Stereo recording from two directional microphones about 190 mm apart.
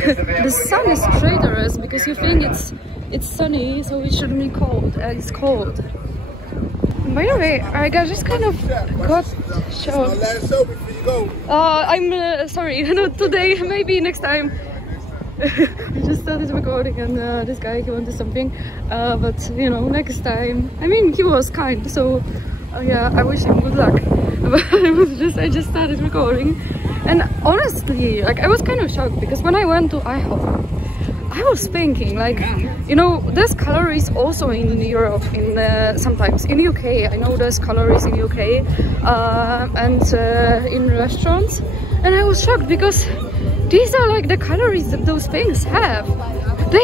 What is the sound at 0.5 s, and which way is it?
Speech, 20° right (ahead or behind).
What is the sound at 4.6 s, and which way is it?
Speech, centre (ahead or behind).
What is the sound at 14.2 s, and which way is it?
Speech, 15° right (ahead or behind).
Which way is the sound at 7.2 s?
10° right (ahead or behind).